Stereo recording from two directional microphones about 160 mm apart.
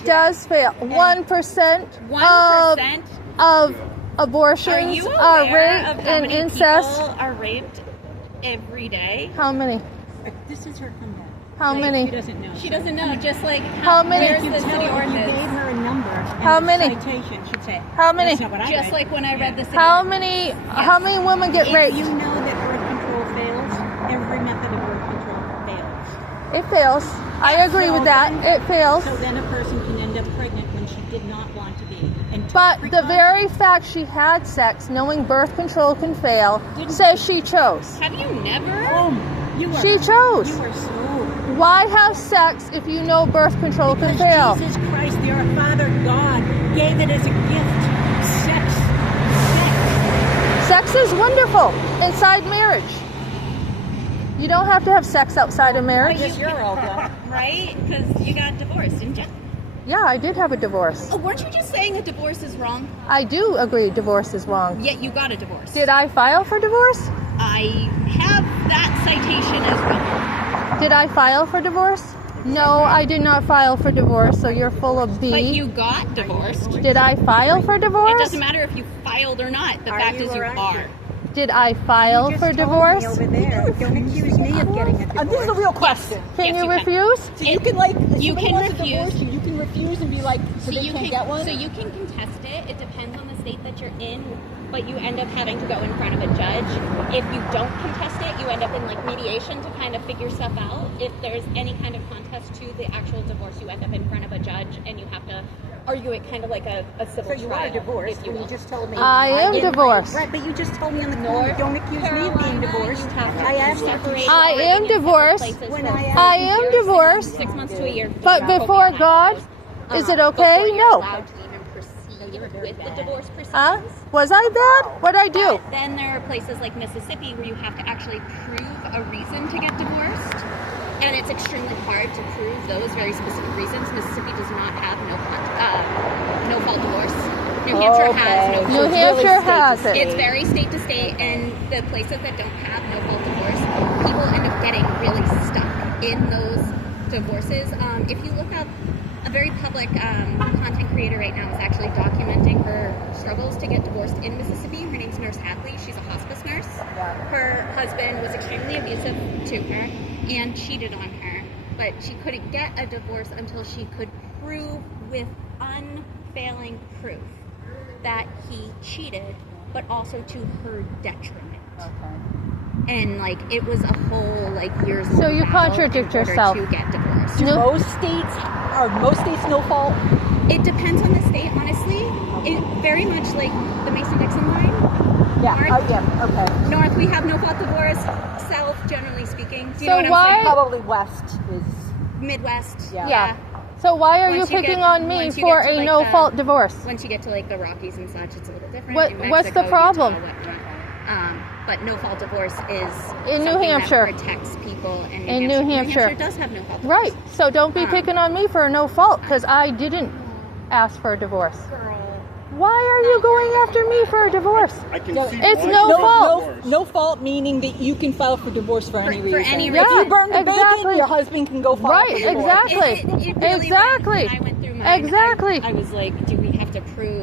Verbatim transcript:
does fail. One percent of, of abortions are, are raped and incest. People are raped every day. How many? This is her comeback. How like, many? She doesn't know. She doesn't know. Just like how, how many? Where's the city ordinance? You gave her a number. How many? Citation should say. How many? That's not what I Just read. like when I read the city How many? Yes. How many women get if raped? You know that birth control fails. Every method of birth control fails. It fails. I agree so with that. Then, it fails. So then a person can end up pregnant when she did not want to be. And but the very fact she had sex, knowing birth control can fail, says she chose. Have you never? Oh, you are, she chose. You are so. Why have sex if you know birth control because can fail? Jesus Christ, our Father God, gave it as a gift. Sex. Sex. Sex is wonderful inside marriage. You don't have to have sex outside of marriage. But you, you're all done. Right? Because you got divorced, didn't you? Yeah, I did have a divorce. Oh, weren't you just saying that divorce is wrong? I do agree divorce is wrong. Yet you got a divorce. Did I file for divorce? I have that citation as well. Did I file for divorce? No, I did not file for divorce, so you're full of B. But you got divorced. Did I file for divorce? It doesn't matter if you filed or not. The are fact is you right? are. Did I file for divorce? Over there. Don't accuse me of getting a divorce. Uh, this is a real question. Can yes, you, you refuse? Can. So you can like, if you can refuse. You, you can refuse and be like, so, so they you can't can, get one? So you can contest it. It depends on the state that you're in, but you end up having to go in front of a judge. If you don't contest it, you end up in like mediation to kind of figure stuff out. If there's any kind of contest to the actual divorce, you end up in front of a judge and you have to argue it kind of like a, a civil trial. So you trial, are divorced, you, you just told me. I am divorced. Right, but you just told me on the phone, don't accuse Carolina, me of being divorced. I asked you. I am divorced. When I, I am divorced. Six months to a year. But before God, um, is it okay? No. Allowed to even proceed with the divorce proceedings. Huh? Was I bad? What did I do? But then there are places like Mississippi where you have to actually prove a reason to get divorced. And it's extremely hard to prove those very specific reasons. Mississippi does not have no uh, no fault divorce. New Hampshire okay. has no fault New Hampshire really has it. It's very state to state, and the places that don't have no fault divorce, people end up getting really stuck in those divorces. Um, if you look up, a very public um, content creator right now is actually documenting her struggles to get divorced in Mississippi. Her name's Nurse Hadley. She's a hospice nurse. Yeah. Her husband was extremely abusive to her and cheated on her, but she couldn't get a divorce until she could prove with unfailing proof that he cheated, but also to her detriment. Okay. And like it was a whole like years. So you contradict yourself. To get divorced. Do no. most states are most states no fault? It depends on the state, honestly. Okay. It very much like the Mason-Dixon line. Yeah. North, oh, yeah. Okay. North, we have no fault divorce. South, generally speaking. Do you so know what why? I'm saying? Probably West is Midwest. Yeah. yeah. So why are once you picking you get, on me for a like no-fault divorce? Once you get to like the Rockies and such, it's a little different. What, Mexico, what's the problem? Utah, um, but no-fault divorce is in New Hampshire that protects people. And New in Hampshire. New Hampshire, New Hampshire does have no-fault divorce. Right. So don't be um, picking on me for a no-fault because I didn't ask for a divorce. Girl. Why are you going after me for a divorce? I can see it's no, no fault. No, no fault meaning that you can file for divorce for, for any reason. For any reason. Yeah, if you burn the exactly. bacon, your husband can go file right, for divorce. Right, exactly. It, it really exactly. When I went through mine, exactly. I, I was like, do we have to prove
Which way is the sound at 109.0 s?
20° left (ahead or behind).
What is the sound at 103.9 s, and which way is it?
Speech, 35° left (ahead or behind).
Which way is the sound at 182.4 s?
60° left (ahead or behind).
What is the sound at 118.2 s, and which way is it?
Speech, 25° left (ahead or behind).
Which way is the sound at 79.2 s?
45° left (ahead or behind).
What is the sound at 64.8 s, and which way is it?
A woman's voice, 50° left (ahead or behind).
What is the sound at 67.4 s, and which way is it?
Vehicle, 50° left (ahead or behind).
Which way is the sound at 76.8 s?
20° left (ahead or behind).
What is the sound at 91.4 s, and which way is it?
Speech, 45° left (ahead or behind).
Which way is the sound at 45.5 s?
30° left (ahead or behind).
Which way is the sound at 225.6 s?
35° left (ahead or behind).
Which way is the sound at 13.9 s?
25° left (ahead or behind).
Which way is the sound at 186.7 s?
60° left (ahead or behind).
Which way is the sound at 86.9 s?
30° left (ahead or behind).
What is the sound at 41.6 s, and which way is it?
Speech, 20° left (ahead or behind).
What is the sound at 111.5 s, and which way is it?
Speech, 20° left (ahead or behind).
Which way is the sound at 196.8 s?
60° left (ahead or behind).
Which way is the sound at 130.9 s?
55° left (ahead or behind).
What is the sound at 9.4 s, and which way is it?
Speech, 25° left (ahead or behind).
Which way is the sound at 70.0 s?
5° right (ahead or behind).